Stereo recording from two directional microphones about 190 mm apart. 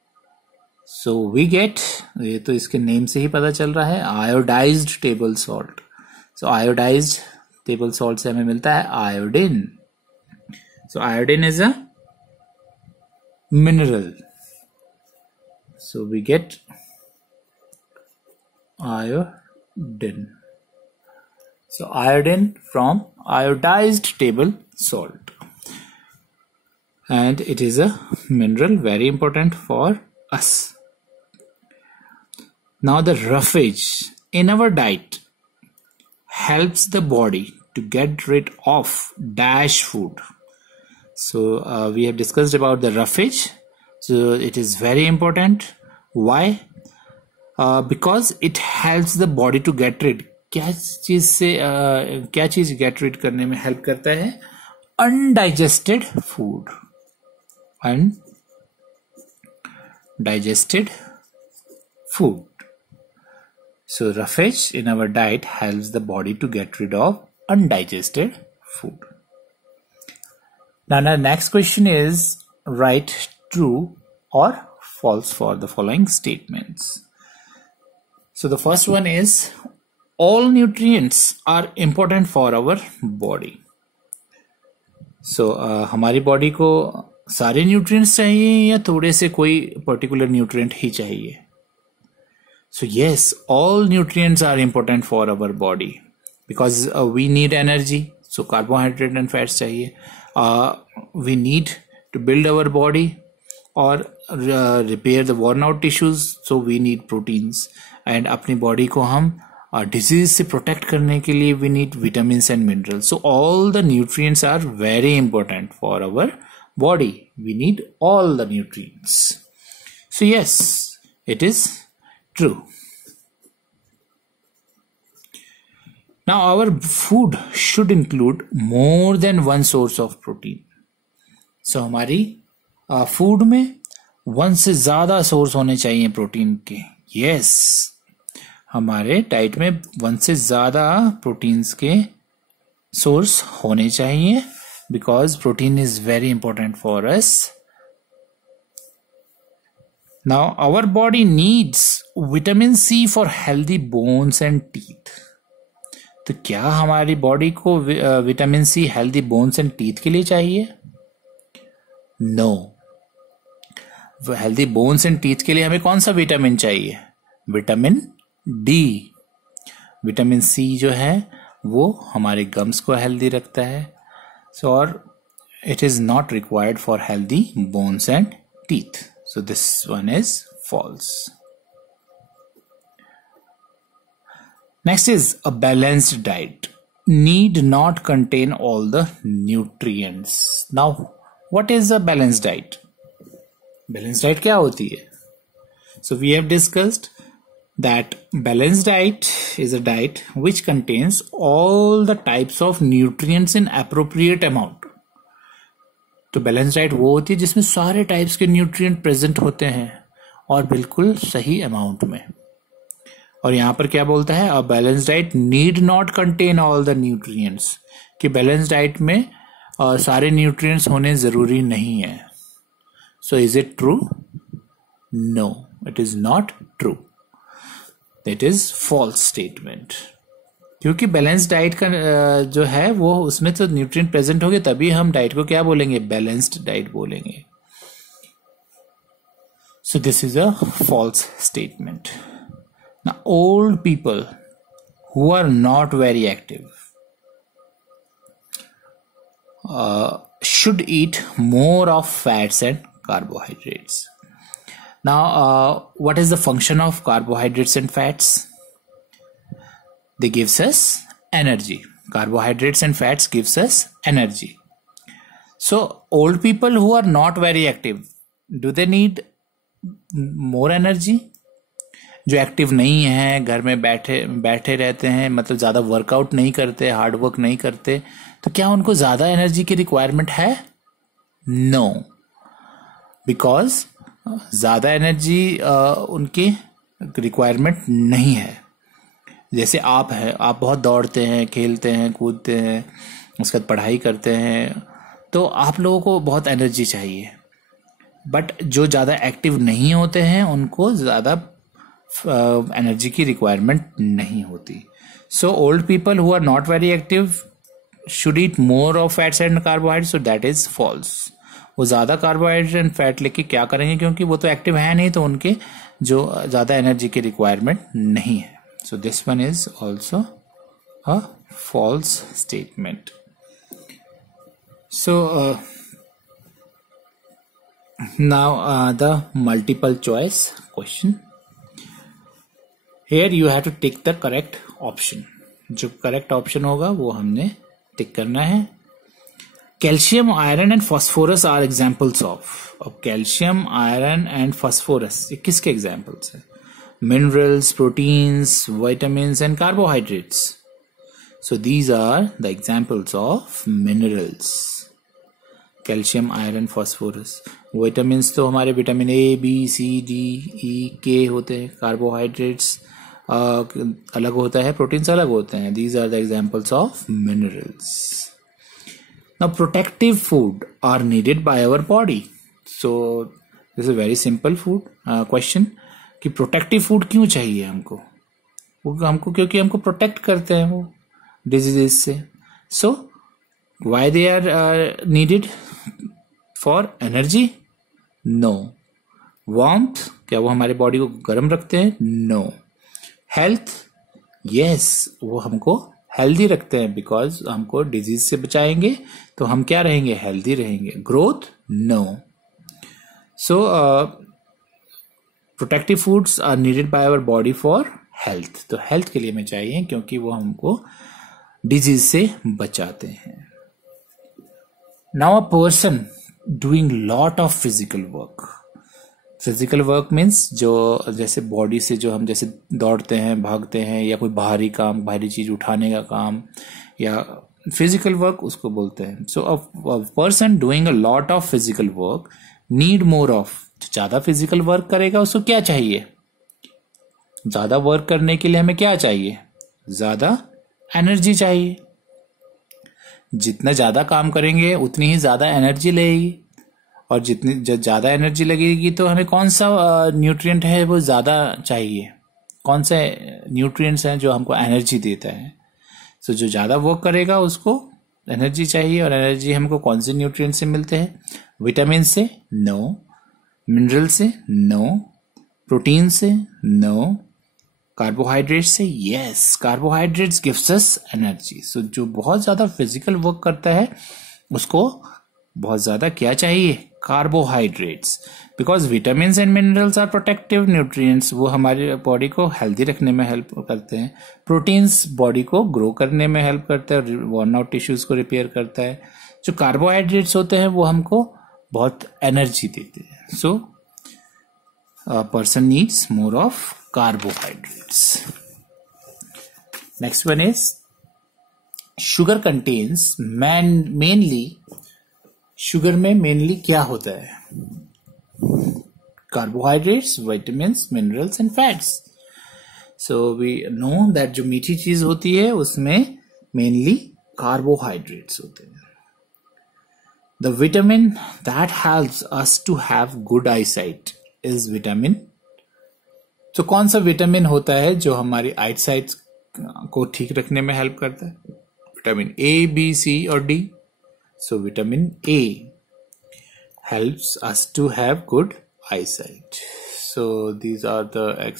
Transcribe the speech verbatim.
So we get, ये तो इसके नेम से ही पता चल रहा है, आयोडाइज्ड टेबल सॉल्ट। सो आयोडाइज्ड टेबल सॉल्ट से हमें मिलता है iodine. So iodine is a mineral, so we get iodine. So iodine from iodized table salt, and it is a mineral very important for us. Now the roughage in our diet helps the body to get rid of dash food. So uh, we have discussed about the roughage. So it is very important. Why? Uh, because it helps the body to get rid. क्या चीज से uh, क्या चीज get rid करने में help करता है? Undigested food. Undigested food. So roughage in our diet helps the body to get rid of undigested food. Now the next question is write true or false for the following statements. So the first one is all nutrients are important for our body. So uh, हमारी body को सारे nutrients चाहिए या थोड़े से कोई particular nutrient ही चाहिए? So yes, all nutrients are important for our body because uh, we need energy. So carbohydrate and fats चाहिए. Uh, we need to build our body or uh, repair the worn out tissues. So we need proteins. And अपनी body को हम disease uh, से protect करने के लिए we need vitamins and minerals. So all the nutrients are very important for our body. We need all the nutrients. So yes, it is true. Now our food should include more than one source of protein. सो हमारी food uh, में one से ज्यादा source होने चाहिए protein के. Yes yes, हमारे diet में one से ज्यादा प्रोटीन्स के सोर्स होने चाहिए because protein is very important for us. Now our body needs vitamin C for healthy bones and teeth. तो क्या हमारी बॉडी को vitamin C healthy bones and teeth के लिए चाहिए? No. Healthy bones and teeth के लिए हमें कौन सा विटामिन चाहिए? Vitamin D. विटामिन सी जो है वो हमारे गम्स को हेल्दी रखता है. सो और it is not required for healthy bones and teeth. So this one is false. Next is a balanced diet need not contain all the nutrients. Now what is a balanced diet? Balanced diet क्या होती है? So we have discussed that balanced diet is a diet which contains all the types of nutrients in appropriate amount. तो balance diet वो होती है जिसमें सारे types के न्यूट्रिएंट प्रेजेंट होते हैं और बिल्कुल सही अमाउंट में. और यहां पर क्या बोलता है? A balance diet need not contain all the nutrients. कि बैलेंस डाइट में uh, सारे न्यूट्रिएंट्स होने जरूरी नहीं है. So is it true? No, it is not true. That is false statement. क्योंकि बैलेंस डाइट का जो है वो उसमें तो न्यूट्रिएंट प्रेजेंट होंगे तभी हम डाइट को क्या बोलेंगे? बैलेंस्ड डाइट बोलेंगे. So this is a false statement. Now old people who are not very active should eat more of fats and carbohydrates. Now, uh, what is the function of carbohydrates and fats? They gives us energy. Carbohydrates and fats gives us energy. So, old people who are not very active, do they need more energy? जो active नहीं है, घर में बैठे बैठे रहते हैं, मतलब ज्यादा वर्कआउट नहीं करते, हार्ड वर्क नहीं करते, तो क्या उनको ज्यादा एनर्जी की रिक्वायरमेंट है? नो, बिकॉज ज़्यादा एनर्जी उनकी रिक्वायरमेंट नहीं है। जैसे आप है, आप बहुत दौड़ते हैं, खेलते हैं, कूदते हैं, उसके बाद पढ़ाई करते हैं, तो आप लोगों को बहुत एनर्जी चाहिए। बट जो ज़्यादा एक्टिव नहीं होते हैं उनको ज़्यादा एनर्जी की रिक्वायरमेंट नहीं होती। So old people who are not very active should eat more of fats and carbohydrate, so that is false. वो ज़्यादा कार्बोहाइड्रेट एंड फैट लेके क्या करेंगे, क्योंकि वो तो एक्टिव है नहीं, तो उनके जो ज़्यादा एनर्जी की रिक्वायरमेंट नहीं है। So this one is also a false statement. So now the multiple choice question. Here you have to tick the correct option. जो करेक्ट ऑप्शन होगा वो हमने टिक करना है। Calcium, iron and phosphorus are examples of. अब calcium, iron and phosphorus ये किसके examples है? Minerals, proteins, vitamins and carbohydrates. So these are the examples of minerals. Calcium, iron, phosphorus. Vitamins तो हमारे vitamin A, B, C, D, ई, के होते हैं। Carbohydrates uh, अलग होता है, प्रोटीन्स अलग होते हैं। These are the examples of minerals. Now protective food are needed by our body. So this is very simple food question कि प्रोटेक्टिव फूड क्यों चाहिए हमको? वो हमको क्योंकि हमको प्रोटेक्ट करते हैं वो डिजीजेस से। So why they are needed? For energy? No. Warmth, क्या वो हमारे बॉडी को गर्म रखते हैं? नो। हेल्थ? यस, वो हमको हेल्दी रखते हैं, बिकॉज हमको डिजीज से बचाएंगे तो हम क्या रहेंगे? हेल्दी रहेंगे। Growth? No. So protective foods are needed by our body for health. तो हेल्थ के लिए हमें चाहिए क्योंकि वो हमको डिजीज से बचाते हैं। Now a person doing lot of physical work. Physical work means जो जैसे बॉडी से जो हम जैसे दौड़ते हैं, भागते हैं, या कोई भारी काम, भारी चीज उठाने का काम, या फिजिकल वर्क उसको बोलते हैं। सो a person doing a lot of physical work need more of. ज्यादा फिजिकल वर्क करेगा उसको क्या चाहिए? ज्यादा वर्क करने के लिए हमें क्या चाहिए? ज्यादा एनर्जी चाहिए। जितना ज्यादा काम करेंगे उतनी ही ज्यादा एनर्जी लगेगी, और जितनी ज्यादा एनर्जी लगेगी तो हमें कौन सा न्यूट्रिएंट है वो ज्यादा चाहिए? कौन से न्यूट्रिएंट्स हैं जो हमको एनर्जी देता है? सो so, जो ज्यादा वर्क करेगा उसको एनर्जी चाहिए, और एनर्जी हमको कौन से न्यूट्रिएंट से मिलते हैं? विटामिन से? नो। मिनरल से? नो। प्रोटीन से? नो। कार्बोहाइड्रेट से? Yes, carbohydrates gives us energy. सो जो बहुत ज्यादा फिजिकल वर्क करता है उसको बहुत ज्यादा क्या चाहिए? Carbohydrates, because vitamins and minerals are protective nutrients. वो हमारी बॉडी को हेल्दी रखने में हेल्प करते हैं। प्रोटीन्स बॉडी को ग्रो करने में हेल्प करता है, वर्न आउट टिश्यूज को रिपेयर करता है। जो कार्बोहाइड्रेट्स होते हैं वो हमको बहुत एनर्जी देते हैं। सो a person needs more of carbohydrates. Next one is sugar contains man mainly. sugar में mainly क्या होता है? Carbohydrates, vitamins, minerals and fats. So we know that जो मीठी चीज होती है उसमें mainly carbohydrates होते हैं. The vitamin that helps us to have good eyesight is vitamin. तो so, कौन सा विटामिन होता है जो हमारी आईसाइट को ठीक रखने में हेल्प करता है? विटामिन ए, बी, सी और D. So vitamin A helps us to have good eyesight. So these are the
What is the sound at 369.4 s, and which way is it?
Speech, 35° right (ahead or behind).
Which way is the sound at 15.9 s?
5° right (ahead or behind).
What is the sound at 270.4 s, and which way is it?
Speech, 50° right (ahead or behind).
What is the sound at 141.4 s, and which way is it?
Speech, 45° right (ahead or behind).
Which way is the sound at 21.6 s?
10° left (ahead or behind).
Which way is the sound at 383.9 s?
40° right (ahead or behind).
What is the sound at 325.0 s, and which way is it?
Speech, 45° right (ahead or behind).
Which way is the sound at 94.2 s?
40° right (ahead or behind).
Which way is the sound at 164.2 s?
50° right (ahead or behind).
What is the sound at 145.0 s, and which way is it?
Speech, 50° right (ahead or behind).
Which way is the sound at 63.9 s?
20° right (ahead or behind).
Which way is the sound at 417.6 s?
45° right (ahead or behind).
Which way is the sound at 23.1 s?
10° right (ahead or behind).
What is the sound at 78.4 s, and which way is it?
Speech, 40° right (ahead or behind).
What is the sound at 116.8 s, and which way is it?
Speech, 30° right (ahead or behind).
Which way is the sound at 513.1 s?
55° right (ahead or behind).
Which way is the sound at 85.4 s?
40° right (ahead or behind).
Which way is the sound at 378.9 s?
40° right (ahead or behind).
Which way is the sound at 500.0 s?
15° right (ahead or behind).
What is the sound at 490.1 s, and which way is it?
Speech, 30° right (ahead or behind).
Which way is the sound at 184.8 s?
40° right (ahead or behind).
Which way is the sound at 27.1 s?
35° right (ahead or behind).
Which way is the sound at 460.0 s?
30° right (ahead or behind).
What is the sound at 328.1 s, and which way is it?
Speech, 35° right (ahead or behind).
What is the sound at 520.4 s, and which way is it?
Speech, 25° right (ahead or behind).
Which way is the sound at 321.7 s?
40° right (ahead or behind).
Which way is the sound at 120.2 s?
40° right (ahead or behind).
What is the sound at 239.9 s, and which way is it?
Speech, 35° right (ahead or behind).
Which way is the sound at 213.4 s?
45° right (ahead or behind).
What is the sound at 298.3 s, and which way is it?
Speech, 50° right (ahead or behind).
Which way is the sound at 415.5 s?
25° right (ahead or behind).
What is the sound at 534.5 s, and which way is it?
Speech, 35° right (ahead or behind).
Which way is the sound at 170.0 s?
45° right (ahead or behind).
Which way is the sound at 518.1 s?
25° right (ahead or behind).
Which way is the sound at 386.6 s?
40° right (ahead or behind).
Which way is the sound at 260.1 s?
55° right (ahead or behind).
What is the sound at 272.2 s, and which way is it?
Speech, 50° right (ahead or behind).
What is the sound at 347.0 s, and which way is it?
Speech, 40° right (ahead or behind).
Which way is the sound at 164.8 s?
50° right (ahead or behind).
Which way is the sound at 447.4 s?
40° right (ahead or behind).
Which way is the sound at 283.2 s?
50° right (ahead or behind).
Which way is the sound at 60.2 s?
40° right (ahead or behind).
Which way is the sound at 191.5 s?
45° right (ahead or behind).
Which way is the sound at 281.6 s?
50° right (ahead or behind).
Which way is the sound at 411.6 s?
45° right (ahead or behind).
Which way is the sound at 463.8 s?
45° right (ahead or behind).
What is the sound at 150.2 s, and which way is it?
Speech, 45° right (ahead or behind).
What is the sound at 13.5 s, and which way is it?
Speech, 35° right (ahead or behind).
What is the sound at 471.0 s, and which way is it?
Speech, 40° right (ahead or behind).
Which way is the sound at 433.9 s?
35° right (ahead or behind).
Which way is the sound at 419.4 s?
45° right (ahead or behind).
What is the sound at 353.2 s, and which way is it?
Speech, 40° right (ahead or behind).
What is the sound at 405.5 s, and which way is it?
Speech, 40° right (ahead or behind).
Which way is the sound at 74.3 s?
15° right (ahead or behind).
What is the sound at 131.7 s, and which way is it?
Speech, 45° right (ahead or behind).